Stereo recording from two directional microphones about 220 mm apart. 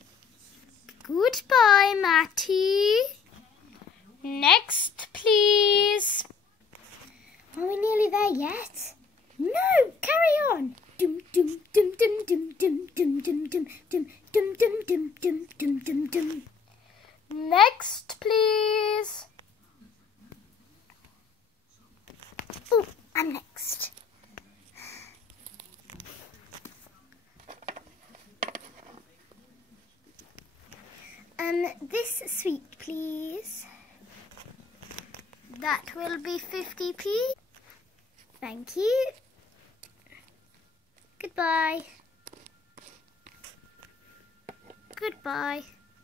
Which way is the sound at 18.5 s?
Centre (ahead or behind).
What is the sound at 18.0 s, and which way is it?
Speech, 5° left (ahead or behind).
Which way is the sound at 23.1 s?
10° left (ahead or behind).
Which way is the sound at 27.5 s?
35° right (ahead or behind).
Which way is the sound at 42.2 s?
35° right (ahead or behind).